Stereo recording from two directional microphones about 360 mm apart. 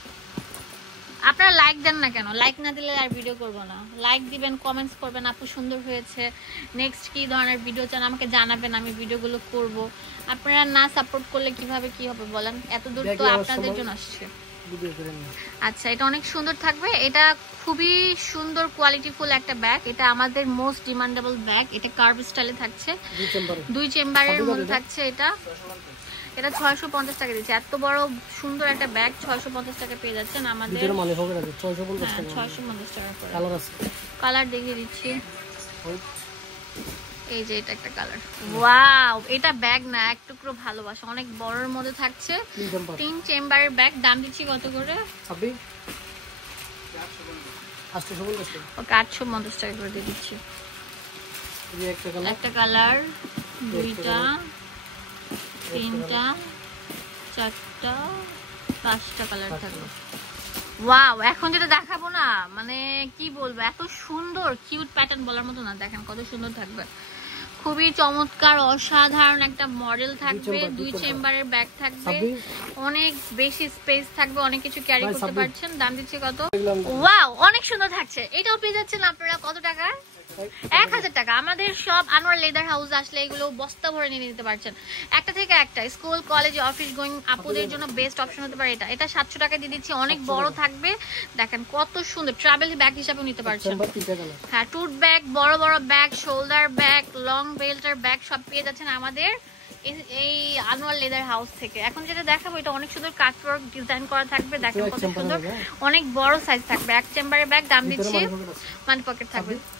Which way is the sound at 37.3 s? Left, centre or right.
Centre.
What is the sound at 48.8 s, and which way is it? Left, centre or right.
A woman's voice, centre.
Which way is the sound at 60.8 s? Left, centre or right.
Centre.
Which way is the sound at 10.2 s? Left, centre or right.
Centre.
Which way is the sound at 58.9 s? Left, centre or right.
Centre.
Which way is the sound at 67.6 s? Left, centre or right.
Centre.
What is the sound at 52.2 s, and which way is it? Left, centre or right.
Speech, centre.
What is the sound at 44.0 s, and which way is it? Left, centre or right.
Speech, centre.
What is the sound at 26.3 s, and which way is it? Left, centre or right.
Speech, centre.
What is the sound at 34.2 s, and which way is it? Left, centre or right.
Speech, centre.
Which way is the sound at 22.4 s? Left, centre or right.
Centre.